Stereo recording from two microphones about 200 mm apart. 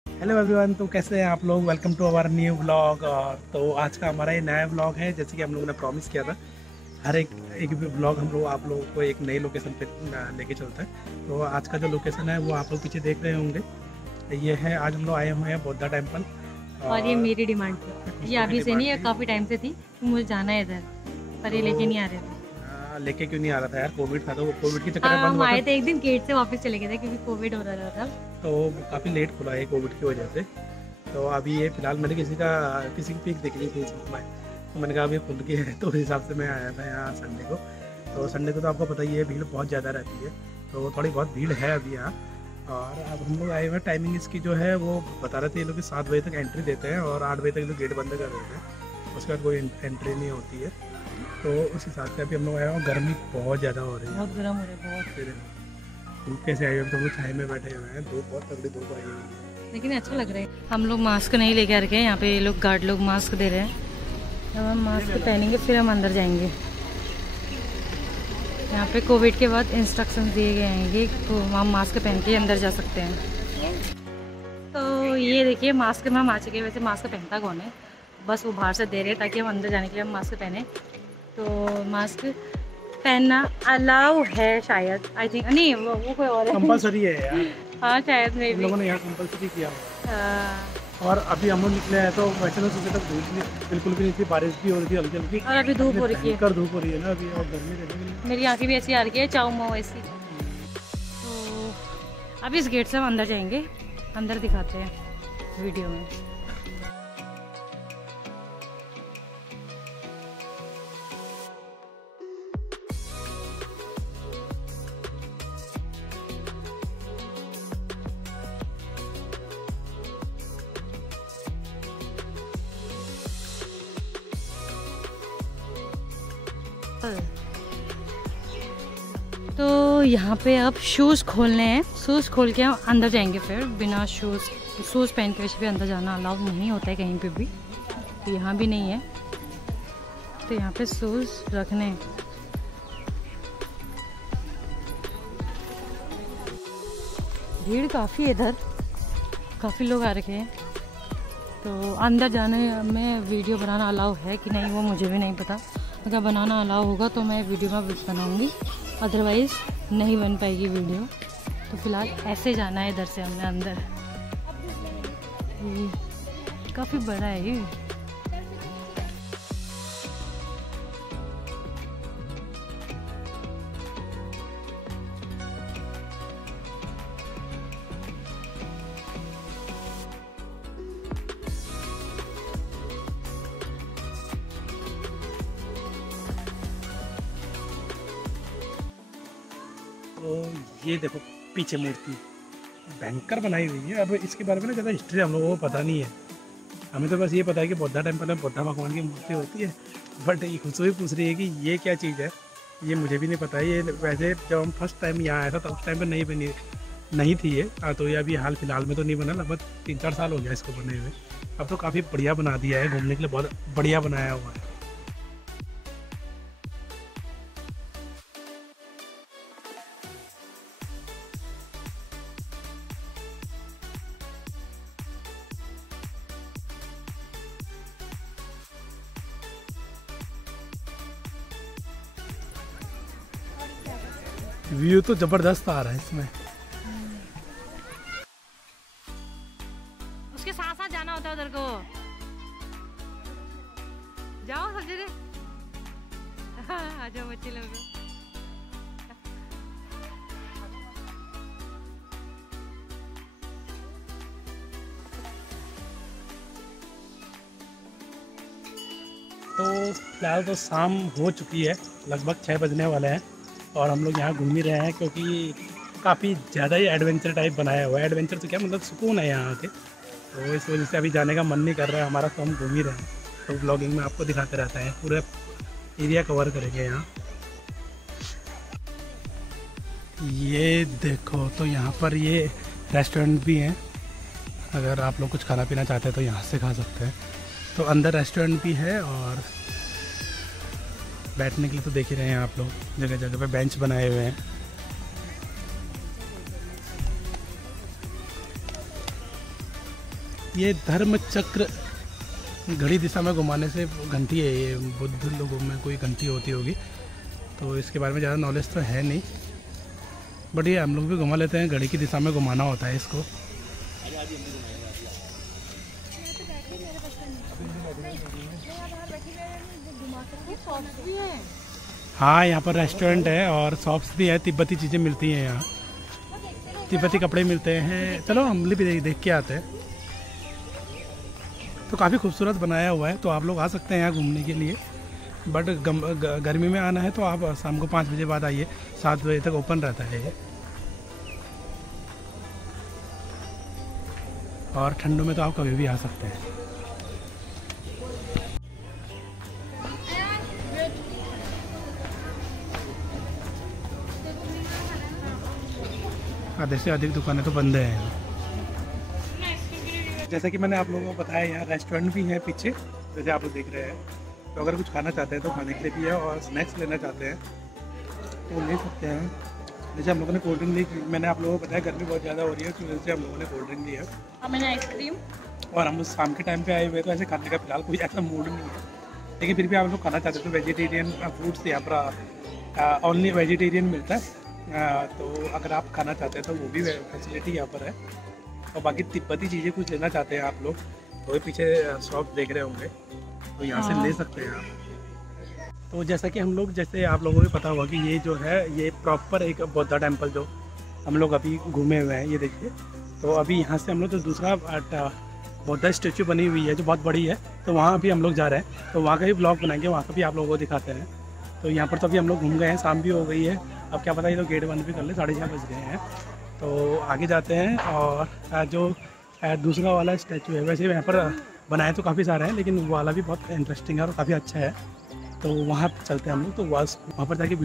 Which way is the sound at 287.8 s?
Centre (ahead or behind).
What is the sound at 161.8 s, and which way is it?
Speech, 15° right (ahead or behind).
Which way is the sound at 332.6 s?
Centre (ahead or behind).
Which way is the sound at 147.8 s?
5° left (ahead or behind).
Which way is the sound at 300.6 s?
Centre (ahead or behind).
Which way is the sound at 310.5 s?
Centre (ahead or behind).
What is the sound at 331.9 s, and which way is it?
Speech, centre (ahead or behind).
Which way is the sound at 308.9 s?
Centre (ahead or behind).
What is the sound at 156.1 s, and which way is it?
Speech, 25° right (ahead or behind).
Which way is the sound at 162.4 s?
5° right (ahead or behind).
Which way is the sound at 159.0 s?
25° right (ahead or behind).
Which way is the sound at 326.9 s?
Centre (ahead or behind).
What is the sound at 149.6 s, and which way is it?
Speech, 5° right (ahead or behind).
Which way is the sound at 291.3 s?
5° right (ahead or behind).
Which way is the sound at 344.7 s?
Centre (ahead or behind).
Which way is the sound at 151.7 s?
10° right (ahead or behind).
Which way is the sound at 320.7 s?
15° left (ahead or behind).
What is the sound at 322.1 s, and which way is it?
Speech, centre (ahead or behind).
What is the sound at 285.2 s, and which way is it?
Speech, centre (ahead or behind).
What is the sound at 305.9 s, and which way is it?
Speech, centre (ahead or behind).